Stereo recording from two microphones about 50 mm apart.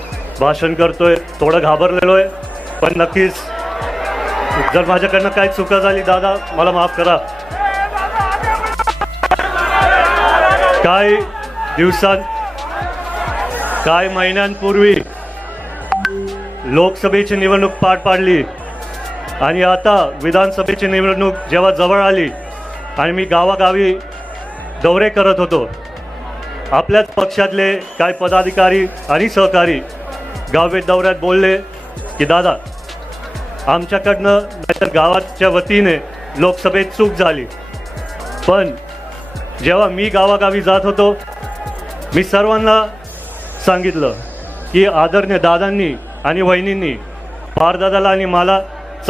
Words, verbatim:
भाषण करतोय, थोडं घाबरलेलो आहे, पण नक्कीच जर माझ्याकडनं काही चुका झाली दादा मला माफ करा. काही दिवसांत काही महिन्यांपूर्वी लोकसभेची निवडणूक पार पाडली आणि आता विधानसभेची निवडणूक जेव्हा जवळ आली आणि मी गावागावी दौरे करत होतो, आपल्याच पक्षातले काही पदाधिकारी आणि सहकारी गावभेट दौऱ्यात बोलले की दादा आमच्याकडनं नाहीतर गावाच्या वतीने लोकसभेत चूक झाली, पण जेव्हा मी गावागावी जात होतो मी सर्वांना सांगितलं की आदरणीय दादांनी आणि वहिनींनी पारदादाला आणि मला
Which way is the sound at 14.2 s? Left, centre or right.
Centre.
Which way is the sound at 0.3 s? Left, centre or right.
Centre.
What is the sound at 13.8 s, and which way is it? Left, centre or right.
Speech, centre.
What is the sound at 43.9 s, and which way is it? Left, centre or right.
Speech, left.